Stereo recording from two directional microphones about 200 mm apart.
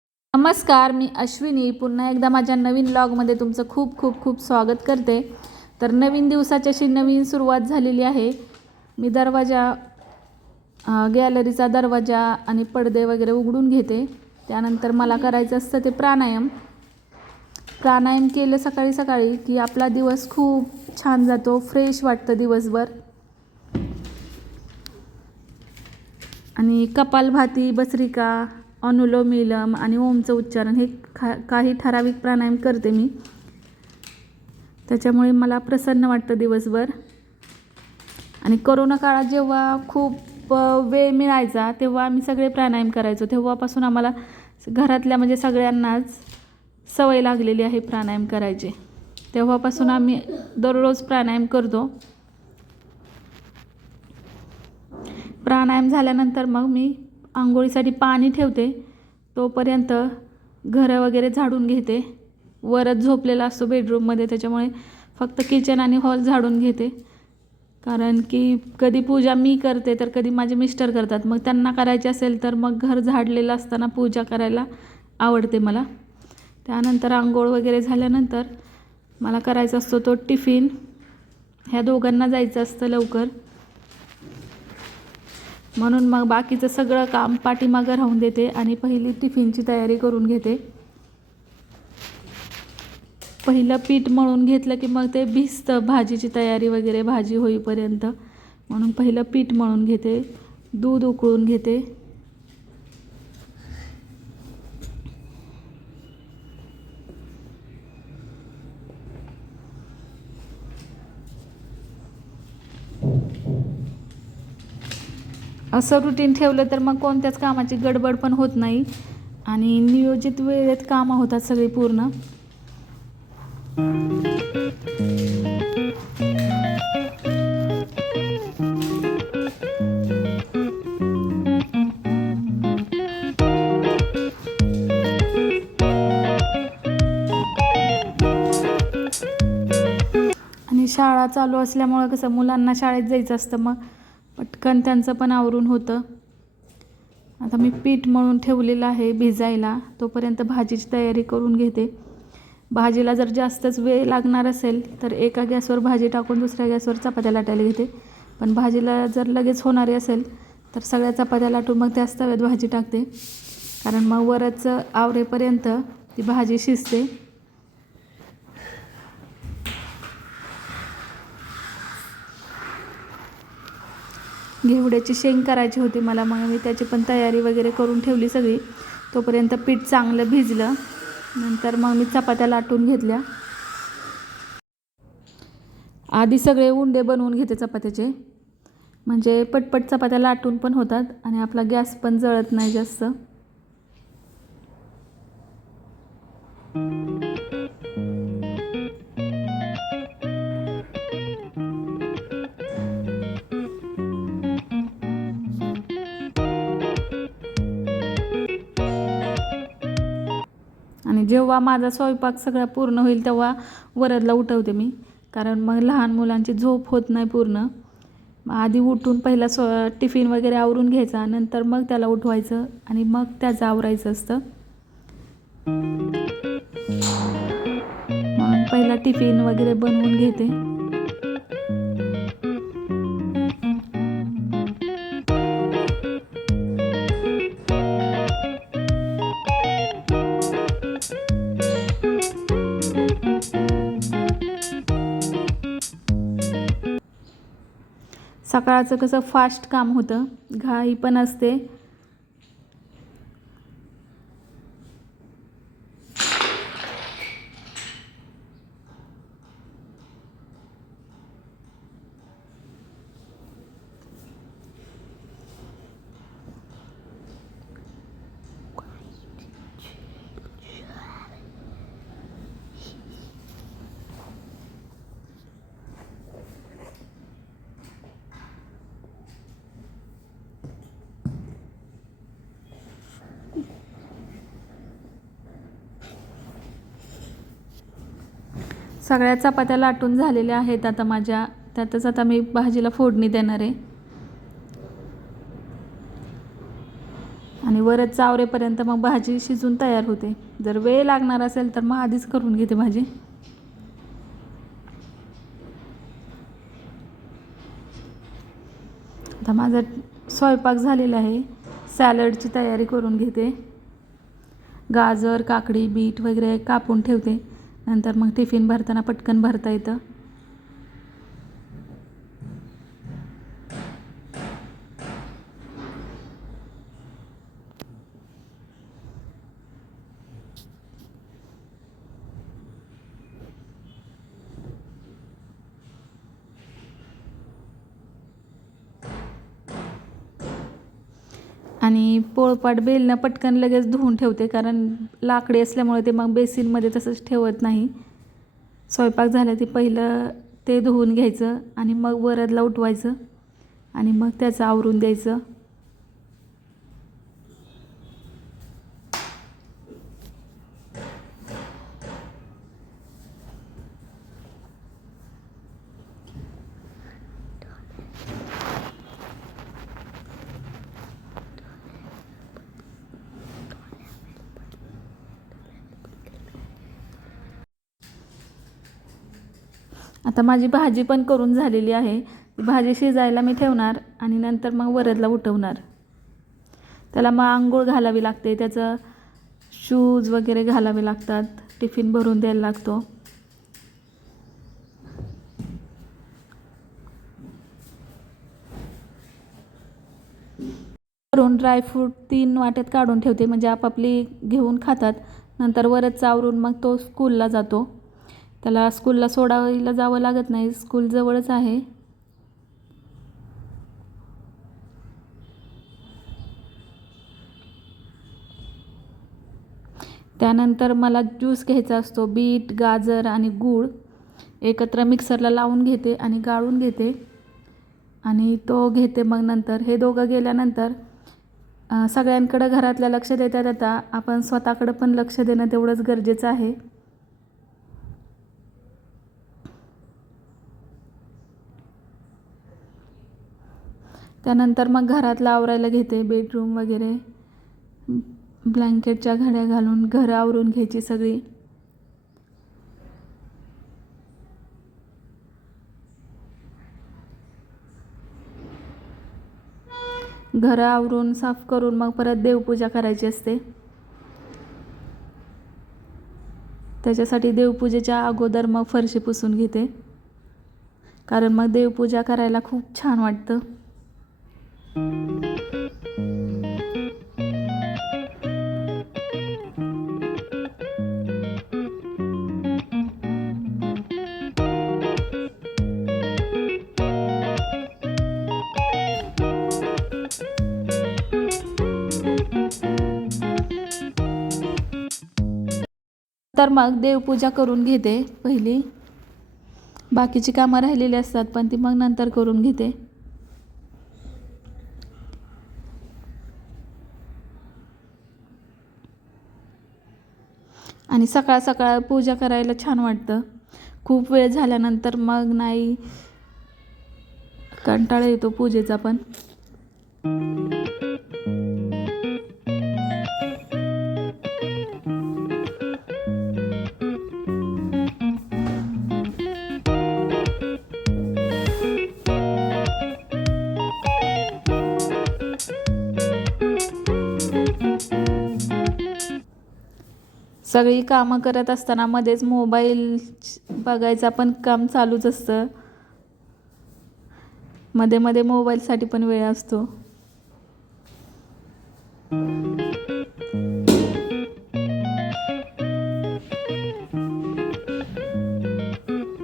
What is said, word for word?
नमस्कार, मी अश्विनी पुन्हा एकदा माझ्या नवीन व्लॉगमध्ये तुमचं खूप खूप खूप स्वागत करते। तर नवीन दिवसाची अशी नवीन सुरुवात झालेली आहे। मी दरवाजा गॅलरीचा दरवाजा आणि पडदे वगैरे उघडून घेते। त्यानंतर मला करायचं असतं ते प्राणायाम प्राणायाम केलं सकाळी सकाळी की आपला दिवस खूप छान जातो, फ्रेश वाटतं दिवसभर। आणि कपालभाती, भस्त्रिका, अनुलोम विलोम आणि ओमचं उच्चारण हे खा काही ठराविक प्राणायाम करते मी, त्याच्यामुळे मला प्रसन्न वाटतं दिवसभर। आणि कोरोना काळात जेव्हा खूप वेळ मिळायचा तेव्हा आम्ही सगळे प्राणायाम करायचो, तेव्हापासून आम्हाला घरातल्या म्हणजे सगळ्यांनाच सवय लागलेली आहे प्राणायाम करायचे। तेव्हापासून आम्ही दररोज प्राणायाम करतो। प्राणायाम झाल्यानंतर मग मी आंघोळीसाठी पाणी ठेवते, तोपर्यंत घरं वगैरे झाडून घेते। वरच झोपलेला असतो बेडरूममध्ये, त्याच्यामुळे फक्त किचन आणि हॉल झाडून घेते। कारण की कधी पूजा मी करते तर कधी माझे मिस्टर करतात, मग त्यांना करायची असेल तर मग घर झाडलेलं असताना पूजा करायला आवडते मला। त्यानंतर आंघोळ वगैरे झाल्यानंतर मला करायचा असतो तो टिफिन। ह्या दोघांना जायचं असतं लवकर, म्हणून मग बाकीचं सगळं काम पाठीमागं राहून देते आणि पहिली टिफिनची तयारी करून घेते। पहिलं पीठ मळून घेतलं की मग ते भिजतं भाजीची तयारी वगैरे भाजी होईपर्यंत, म्हणून पहिलं पीठ मळून घेते, दूध उकळून घेते। असं रुटीन ठेवलं तर मग कोणत्याच कामाची गडबड पण होत नाही आणि नियोजित वेळेत कामं होतात सगळी पूर्ण। आणि शाळा चालू असल्यामुळं कसं मुलांना शाळेत जायचं असतं, मग पटकन त्यांचं पण आवरून होतं। आता मी पीठ मळून ठेवलेलं आहे भिजायला, तोपर्यंत भाजीची तयारी करून घेते। भाजीला जर जास्तच वेळ लागणार असेल तर एका गॅसवर भाजी टाकून दुसऱ्या गॅसवर चपात्या लाटायला घेते, पण भाजीला जर लगेच होणारी असेल तर सगळ्या चपात्या लाटून मग त्याच तव्यात भाजी टाकते, कारण मग वरच आवरेपर्यंत ती भाजी शिजते। घेवड्याची शेंग करायची होती मला, मग मी त्याची पण तयारी वगैरे करून ठेवली सगळी। तोपर्यंत पीठ चांगलं भिजलं, नंतर मग मी चपात्या लाटून घेतल्या। आधी सगळे उंडे बनवून घेते चपात्याचे, म्हणजे पटपट चपात्या लाटून पण होतात आणि आपला गॅस पण जळत नाही जास्त। आणि जेव्हा माझा स्वयंपाक सगळा पूर्ण होईल तेव्हा वरदला उठवते मी, कारण मग लहान मुलांची झोप होत नाही पूर्ण। आधी उठून पहिला स्व टिफिन वगैरे आवरून घ्यायचा, नंतर मग त्याला उठवायचं आणि मग त्याचं आवरायचं असतं। मग पहिला टिफिन वगैरे बनवून घेते। सकाळचं कसं फास्ट काम होतं, घाई पण असते। सगळ्या चपात्या लाटून झालेल्या आहेत आता माझ्या. त्यातच आता मी भाजीला फोडणी देणार आहे. आणि वरच चावरेपर्यंत मग भाजी शिजून तयार होते. जर वेळ लागणार असेल तर मग आधीच करून घेते भाजी. आता माझा स्वयंपाक झालेला आहे. सॅलडची तयारी करून घेते. गाजर, काकडी, बीट वगैरे कापून ठेवते. नंतर मग टिफिन भरताना पटकन भरता येतं. आणि पोळपाट बेलनं पटकन लगेच धुवून ठेवते, कारण लाकडी असल्यामुळे ते मग बेसिनमध्ये तसंच ठेवत नाही. स्वयंपाक झाला ते पहिलं ते धुवून घ्यायचं आणि मग वरदला उठवायचं आणि मग त्याचं आवरून द्यायचं. आता माझी भाजी पण करून झालेली आहे. भाजी शिजायला मी ठेवणार आणि नंतर मग वरदला उठवणार. त्याला मग आंघोळ घालावी लागते, त्याचं शूज वगैरे घालावे लागतात, टिफिन भरून द्यायला लागतो. वरून ड्रायफ्रूट तीन वाट्यात काढून ठेवते, म्हणजे आपापली घेऊन खातात. नंतर वरच चावरून मग तो स्कूलला जातो. त्याला स्कूलला सोडायला जावं लागत नाही, स्कूल जवळच आहे. त्यानंतर मला ज्यूस घ्यायचा असतो. बीट, गाजर आणि गूळ एकत्र मिक्सरला लावून घेते आणि गाळून घेते आणि तो घेते. मग नंतर हे दोघं गेल्यानंतर सगळ्यांकडं घरातल्या लक्ष देता देता आपण स्वतःकडं पण लक्ष देणं तेवढंच गरजेचं आहे. त्यानंतर मग घरातलं आवरायला घेते. बेडरूम वगैरे ब्लँकेटच्या घड्या घालून घरं आवरून घ्यायची सगळी. घरं आवरून साफ करून मग परत देवपूजा करायची असते. त्याच्यासाठी देवपूजेच्या अगोदर मग फरशी पुसून घेते, कारण मग देवपूजा करायला खूप छान वाटतं. तर मग देवपूजा करून घेते पहिली. बाकीची कामं राहिलेली असतात पण ती मग नंतर करून घेते. आणि सकाळ सकाळ पूजा करायला छान वाटतं. खूप वेळ झाल्यानंतर मग नाही, कंटाळा येतो पूजेचा पण. सगळी कामं करत असताना मध्येच मोबाईल बघायचा पण काम चालूच असतं. मध्ये मध्ये मोबाईलसाठी पण वेळ असतो.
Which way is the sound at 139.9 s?
Centre (ahead or behind).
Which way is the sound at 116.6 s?
10° right (ahead or behind).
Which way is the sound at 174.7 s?
15° right (ahead or behind).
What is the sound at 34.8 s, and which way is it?
A woman's voice, 15° right (ahead or behind).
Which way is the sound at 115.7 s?
10° right (ahead or behind).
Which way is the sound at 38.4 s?
10° right (ahead or behind).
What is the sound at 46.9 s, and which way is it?
Speech, 10° right (ahead or behind).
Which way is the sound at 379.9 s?
10° right (ahead or behind).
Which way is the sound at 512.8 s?
15° right (ahead or behind).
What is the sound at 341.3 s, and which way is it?
Speech, 10° right (ahead or behind).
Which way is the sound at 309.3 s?
10° right (ahead or behind).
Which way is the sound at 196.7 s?
Centre (ahead or behind).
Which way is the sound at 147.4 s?
10° right (ahead or behind).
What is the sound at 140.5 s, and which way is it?
A woman's voice, 10° right (ahead or behind).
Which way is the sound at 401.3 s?
25° right (ahead or behind).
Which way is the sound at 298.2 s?
10° right (ahead or behind).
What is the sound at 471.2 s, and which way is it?
A woman's voice, 10° right (ahead or behind).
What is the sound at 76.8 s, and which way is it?
A woman's voice, 10° right (ahead or behind).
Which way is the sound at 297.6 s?
10° right (ahead or behind).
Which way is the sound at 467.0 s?
10° right (ahead or behind).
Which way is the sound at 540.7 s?
20° right (ahead or behind).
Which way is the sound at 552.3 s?
Centre (ahead or behind).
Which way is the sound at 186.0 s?
30° right (ahead or behind).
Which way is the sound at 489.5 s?
Centre (ahead or behind).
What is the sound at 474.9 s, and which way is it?
Music, centre (ahead or behind).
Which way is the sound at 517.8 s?
15° right (ahead or behind).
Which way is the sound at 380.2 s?
20° right (ahead or behind).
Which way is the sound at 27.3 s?
15° right (ahead or behind).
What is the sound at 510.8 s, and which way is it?
A woman's voice, 15° right (ahead or behind).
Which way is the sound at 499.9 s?
20° right (ahead or behind).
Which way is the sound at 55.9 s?
10° right (ahead or behind).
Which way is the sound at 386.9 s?
10° right (ahead or behind).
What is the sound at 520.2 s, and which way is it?
Music, centre (ahead or behind).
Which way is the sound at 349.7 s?
10° right (ahead or behind).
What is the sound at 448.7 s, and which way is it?
Speech, 15° right (ahead or behind).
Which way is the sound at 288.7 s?
10° right (ahead or behind).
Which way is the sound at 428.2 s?
15° right (ahead or behind).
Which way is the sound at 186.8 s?
15° right (ahead or behind).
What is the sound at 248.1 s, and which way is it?
A woman's voice, 10° right (ahead or behind).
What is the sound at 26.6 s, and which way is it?
A woman's voice, 20° right (ahead or behind).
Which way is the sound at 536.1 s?
Centre (ahead or behind).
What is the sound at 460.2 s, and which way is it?
Speech, 10° right (ahead or behind).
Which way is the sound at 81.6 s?
5° right (ahead or behind).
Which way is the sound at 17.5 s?
20° right (ahead or behind).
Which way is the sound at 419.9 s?
20° right (ahead or behind).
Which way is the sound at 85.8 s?
5° right (ahead or behind).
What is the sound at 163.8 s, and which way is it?
Speech, 15° right (ahead or behind).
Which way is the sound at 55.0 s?
10° right (ahead or behind).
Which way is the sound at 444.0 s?
15° right (ahead or behind).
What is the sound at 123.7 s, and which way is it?
Music, centre (ahead or behind).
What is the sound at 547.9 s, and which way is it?
A woman's voice, 15° right (ahead or behind).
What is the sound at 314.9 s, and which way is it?
Speech, 10° right (ahead or behind).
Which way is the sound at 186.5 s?
25° right (ahead or behind).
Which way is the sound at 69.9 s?
5° right (ahead or behind).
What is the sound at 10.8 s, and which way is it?
A woman's voice, 20° right (ahead or behind).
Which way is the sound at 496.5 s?
20° right (ahead or behind).